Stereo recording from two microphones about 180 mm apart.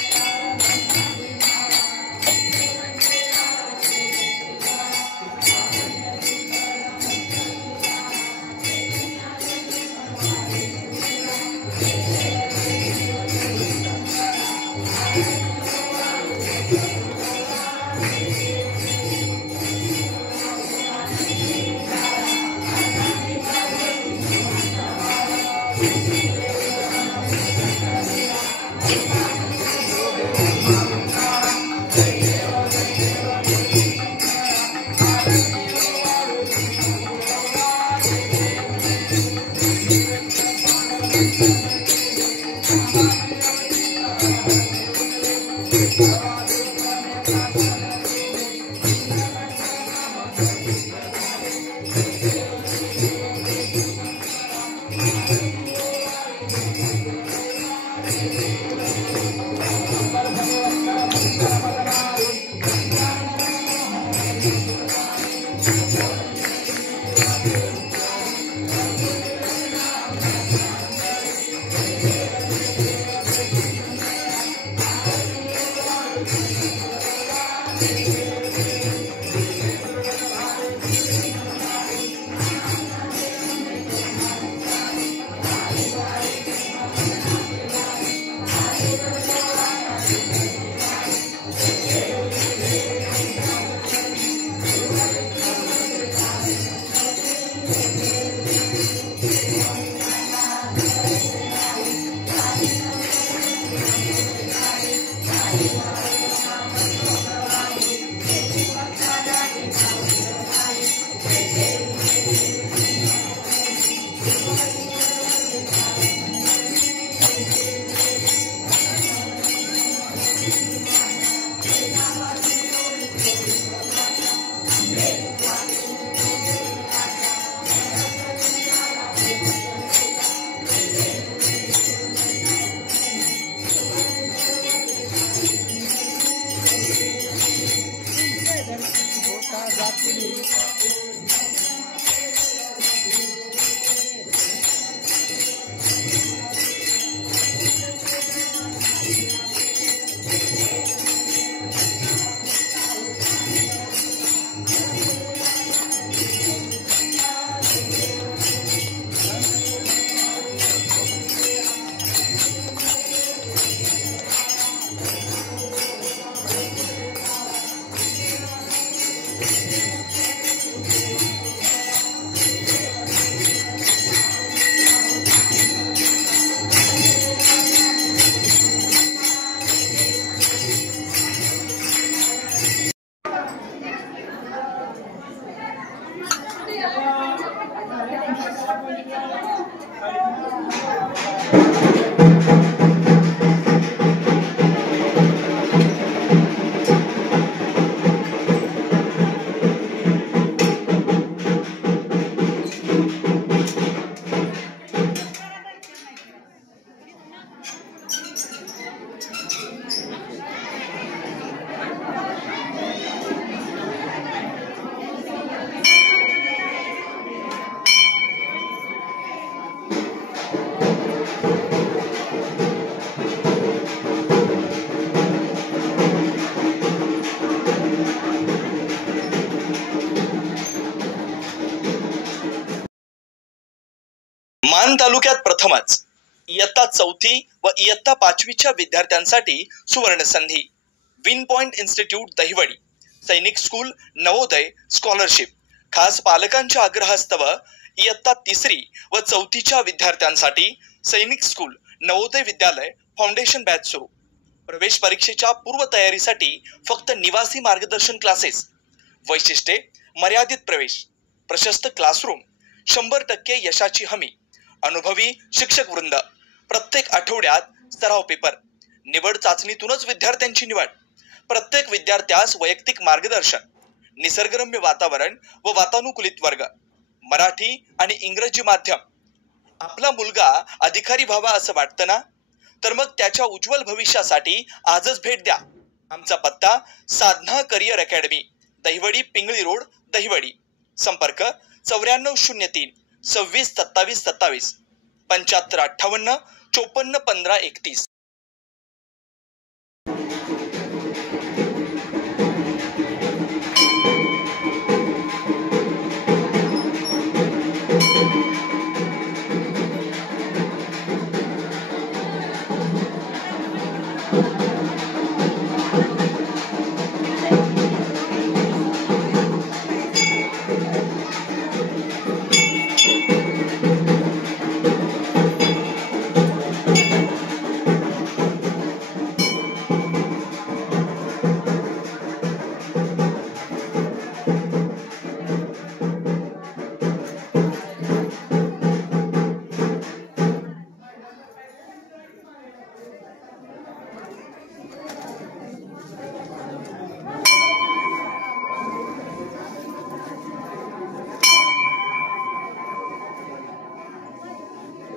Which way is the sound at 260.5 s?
70° left (ahead or behind).